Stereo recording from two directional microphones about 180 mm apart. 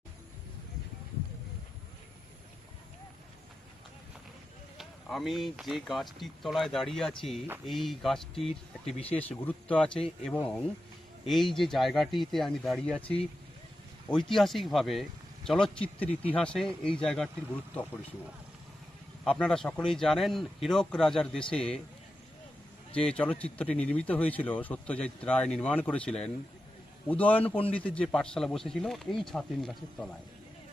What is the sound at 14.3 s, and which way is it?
Speech, centre (ahead or behind).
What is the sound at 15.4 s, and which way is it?
A man's voice, 5° left (ahead or behind).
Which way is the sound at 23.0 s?
5° left (ahead or behind).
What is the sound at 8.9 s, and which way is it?
Speech, 35° left (ahead or behind).